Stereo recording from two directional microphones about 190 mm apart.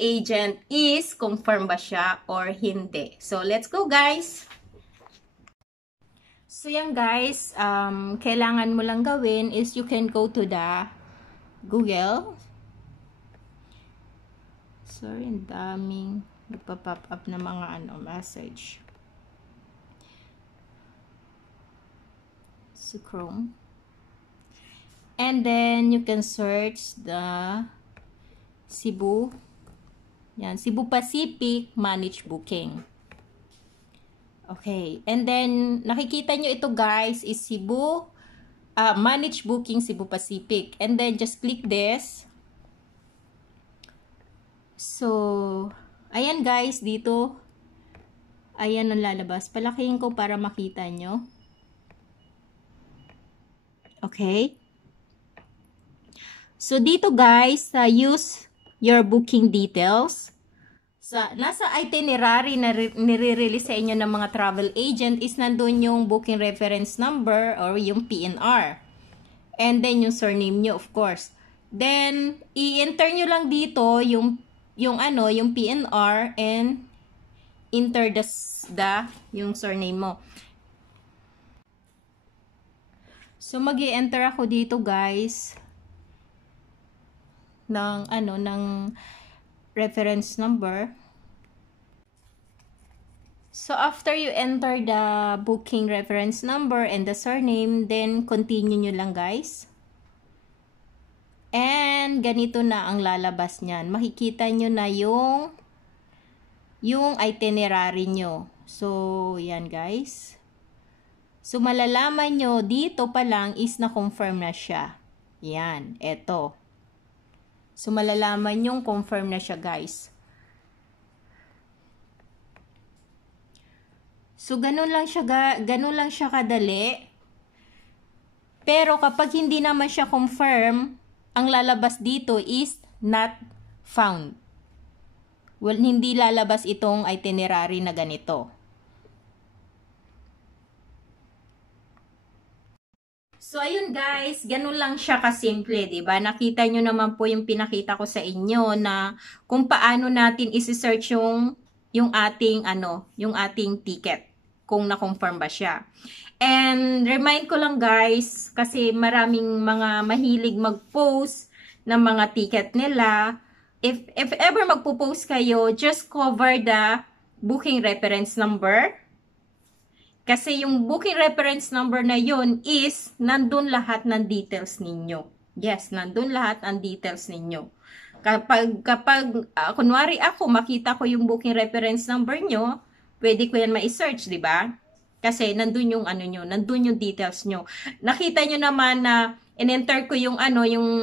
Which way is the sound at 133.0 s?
15° left (ahead or behind).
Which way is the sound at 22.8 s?
25° left (ahead or behind).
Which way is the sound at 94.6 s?
25° left (ahead or behind).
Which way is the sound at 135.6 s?
30° left (ahead or behind).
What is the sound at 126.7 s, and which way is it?
A woman's voice, 15° left (ahead or behind).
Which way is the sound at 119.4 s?
15° left (ahead or behind).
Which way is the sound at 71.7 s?
35° left (ahead or behind).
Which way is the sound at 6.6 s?
15° left (ahead or behind).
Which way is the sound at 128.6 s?
35° left (ahead or behind).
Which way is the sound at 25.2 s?
25° left (ahead or behind).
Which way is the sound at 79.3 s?
15° right (ahead or behind).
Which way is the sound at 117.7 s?
20° left (ahead or behind).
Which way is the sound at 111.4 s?
35° left (ahead or behind).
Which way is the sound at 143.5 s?
5° right (ahead or behind).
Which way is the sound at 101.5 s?
35° left (ahead or behind).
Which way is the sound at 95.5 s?
40° left (ahead or behind).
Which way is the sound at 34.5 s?
30° left (ahead or behind).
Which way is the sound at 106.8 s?
35° left (ahead or behind).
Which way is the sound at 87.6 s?
15° left (ahead or behind).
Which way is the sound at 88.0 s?
30° left (ahead or behind).